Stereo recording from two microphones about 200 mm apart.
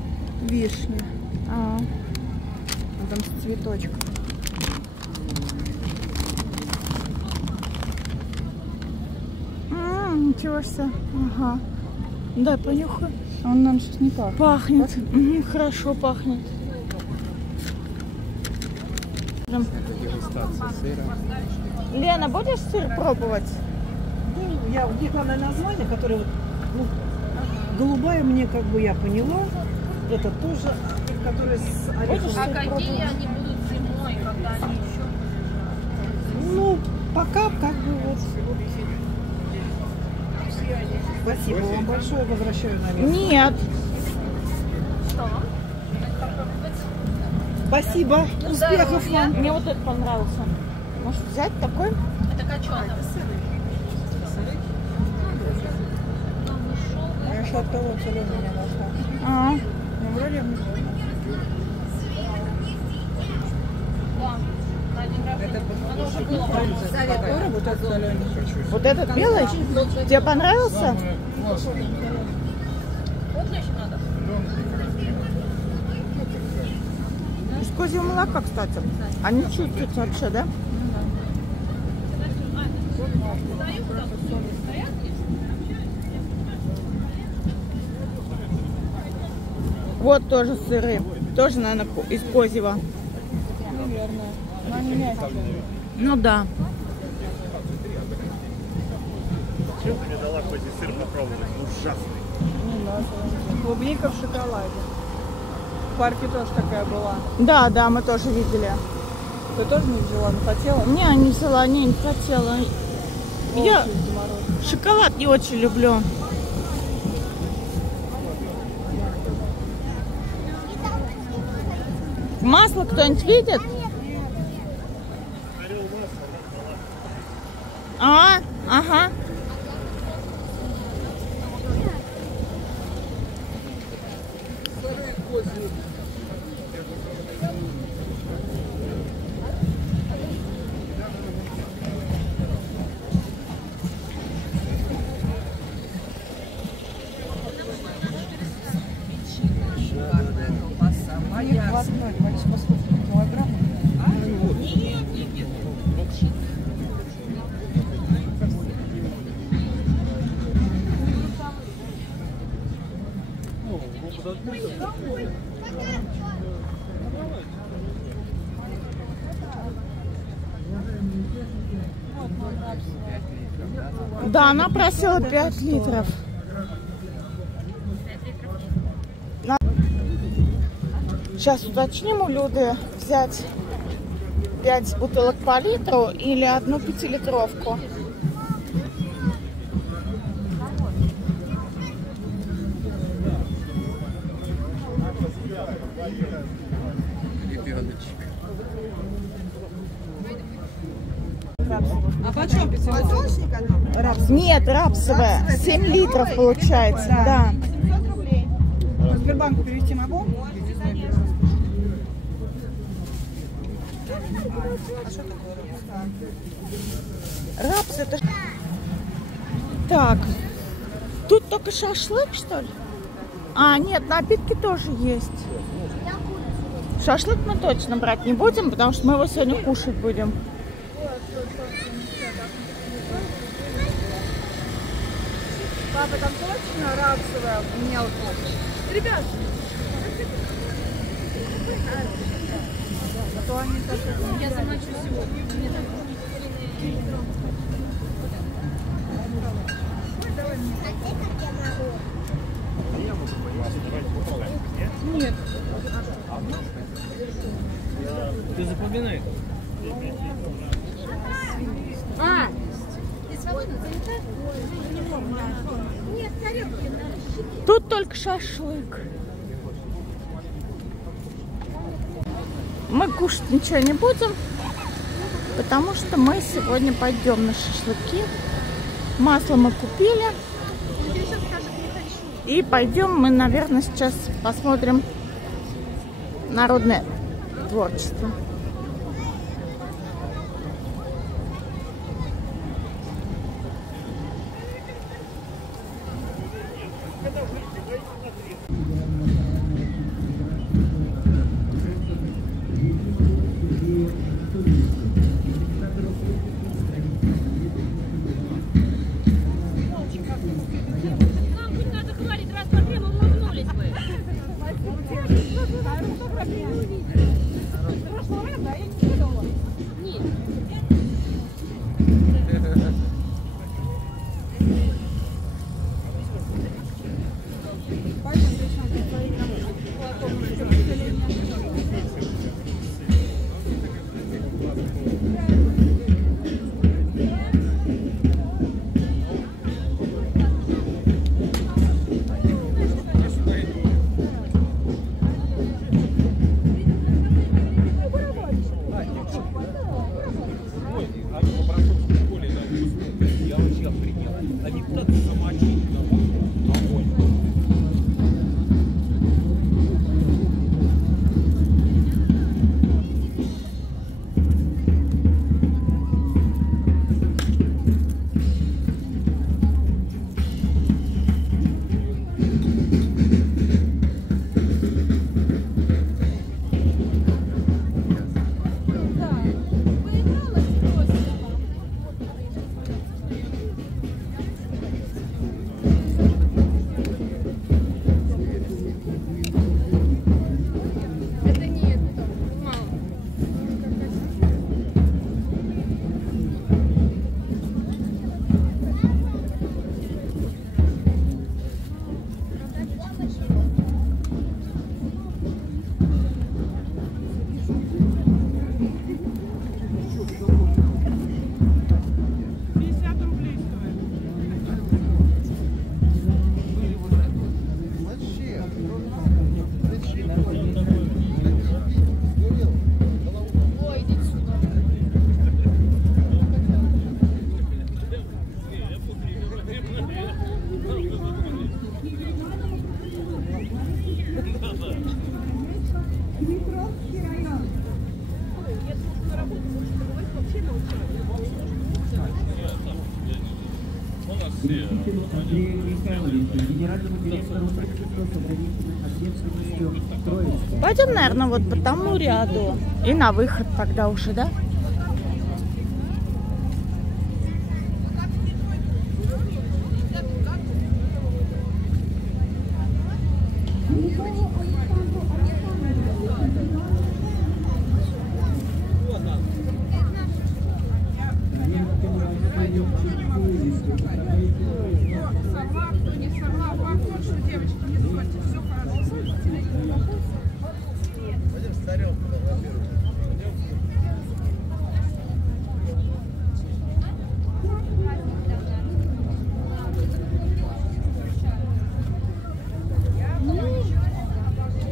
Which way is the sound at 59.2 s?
15° left (ahead or behind).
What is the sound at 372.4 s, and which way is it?
Music, 50° left (ahead or behind).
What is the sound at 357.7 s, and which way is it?
Music, 20° left (ahead or behind).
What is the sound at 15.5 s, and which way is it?
Speech, 30° left (ahead or behind).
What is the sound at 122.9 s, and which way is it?
Speech, 20° left (ahead or behind).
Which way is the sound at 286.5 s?
20° left (ahead or behind).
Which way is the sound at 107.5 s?
20° left (ahead or behind).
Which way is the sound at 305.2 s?
45° right (ahead or behind).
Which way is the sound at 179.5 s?
15° left (ahead or behind).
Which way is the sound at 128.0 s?
35° left (ahead or behind).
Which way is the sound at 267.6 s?
10° left (ahead or behind).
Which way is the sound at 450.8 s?
25° left (ahead or behind).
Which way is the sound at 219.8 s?
25° left (ahead or behind).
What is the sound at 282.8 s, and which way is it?
A woman's voice, 10° left (ahead or behind).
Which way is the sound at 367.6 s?
45° left (ahead or behind).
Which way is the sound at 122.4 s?
30° left (ahead or behind).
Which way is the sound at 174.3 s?
25° left (ahead or behind).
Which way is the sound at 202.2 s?
50° left (ahead or behind).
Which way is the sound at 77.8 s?
15° left (ahead or behind).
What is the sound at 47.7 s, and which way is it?
Speech, 35° right (ahead or behind).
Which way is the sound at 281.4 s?
35° right (ahead or behind).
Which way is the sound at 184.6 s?
15° left (ahead or behind).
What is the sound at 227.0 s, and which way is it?
Speech, 5° left (ahead or behind).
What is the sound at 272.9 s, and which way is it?
Speech, 10° left (ahead or behind).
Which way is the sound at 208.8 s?
35° right (ahead or behind).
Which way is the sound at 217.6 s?
20° left (ahead or behind).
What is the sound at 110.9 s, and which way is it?
Speech, 25° left (ahead or behind).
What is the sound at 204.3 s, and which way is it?
Speech, 20° left (ahead or behind).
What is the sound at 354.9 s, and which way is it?
Speech, 40° left (ahead or behind).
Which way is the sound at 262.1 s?
70° left (ahead or behind).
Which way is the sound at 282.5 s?
10° left (ahead or behind).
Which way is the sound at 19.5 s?
25° left (ahead or behind).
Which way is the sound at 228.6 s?
30° left (ahead or behind).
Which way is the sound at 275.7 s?
15° left (ahead or behind).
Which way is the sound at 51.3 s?
15° left (ahead or behind).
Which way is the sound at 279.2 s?
20° left (ahead or behind).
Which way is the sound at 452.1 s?
30° left (ahead or behind).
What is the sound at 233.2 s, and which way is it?
Vehicle, 55° left (ahead or behind).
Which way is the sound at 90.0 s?
25° left (ahead or behind).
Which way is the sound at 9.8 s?
15° left (ahead or behind).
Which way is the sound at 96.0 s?
55° left (ahead or behind).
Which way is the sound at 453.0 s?
5° left (ahead or behind).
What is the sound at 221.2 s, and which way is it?
Speech, 30° left (ahead or behind).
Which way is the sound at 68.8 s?
20° left (ahead or behind).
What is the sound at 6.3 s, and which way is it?
Vehicle, 15° right (ahead or behind).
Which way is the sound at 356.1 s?
35° left (ahead or behind).